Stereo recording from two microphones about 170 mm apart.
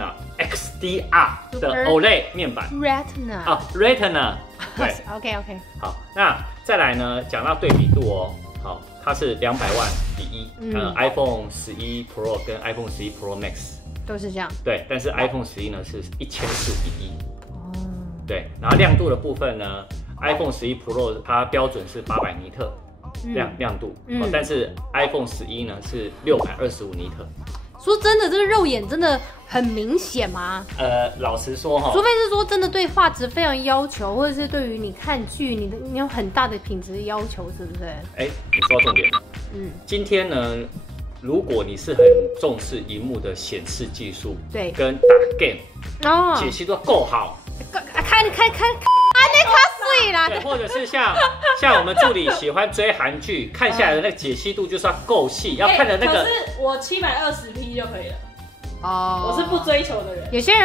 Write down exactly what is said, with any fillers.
啊 X D R 的 O L E D 面板 ，Retina 啊 ，Retina， 对 ，OK OK。好，那再来呢，讲到对比度哦，好，它是两百万比一，嗯，呃 ，iPhone 十一 Pro 跟 iPhone 十一 Pro Max 都是这样，对，但是 iPhone 十一呢是一千四比一，哦，对，然后亮度的部分呢 ，iPhone 十一 Pro 它标准是八百尼特亮亮度，嗯，但是 iPhone 十一呢是六百二十五尼特。说真的，这个肉眼真的很明显吗？呃，老实说哈，除非是说真的对画质非常要求，或者是对于你看剧，你的你有很大的品质要求，是不是？哎，你说到重点。嗯，今天呢，如果你是很重视萤幕的显示技术，对，跟打 game， 哦，解析度够好，开开开。啦，对，或者是像像我们助理喜欢追韩剧，看下来的那个解析度就是要够细，要看的那个。可是我七百二十 P 就可以了。哦，我是不追求的人。有些人。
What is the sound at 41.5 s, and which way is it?
A child's voice, centre (ahead or behind).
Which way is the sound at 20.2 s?
5° right (ahead or behind).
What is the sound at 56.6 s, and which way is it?
A woman's voice, 20° left (ahead or behind).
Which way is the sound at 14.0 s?
5° left (ahead or behind).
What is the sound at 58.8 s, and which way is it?
A child's voice, 5° left (ahead or behind).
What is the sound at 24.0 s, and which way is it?
Speech, 10° left (ahead or behind).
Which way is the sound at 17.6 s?
Centre (ahead or behind).